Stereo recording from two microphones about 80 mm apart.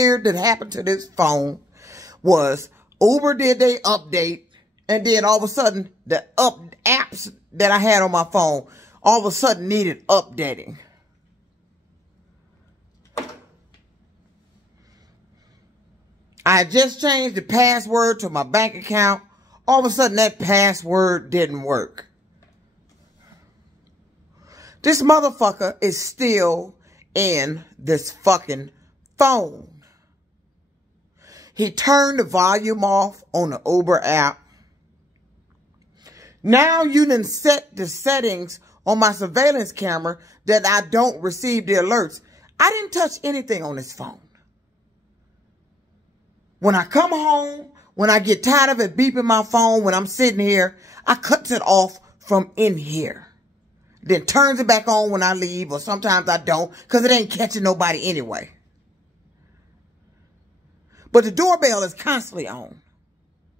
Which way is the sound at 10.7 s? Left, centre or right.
Right.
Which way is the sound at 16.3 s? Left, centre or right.
Right.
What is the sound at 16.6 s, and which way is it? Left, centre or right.
Speech, right.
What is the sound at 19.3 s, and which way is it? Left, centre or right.
A man's voice, right.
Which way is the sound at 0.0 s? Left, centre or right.
Right.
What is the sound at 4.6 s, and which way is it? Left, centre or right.
A man's voice, right.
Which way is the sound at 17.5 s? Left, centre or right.
Right.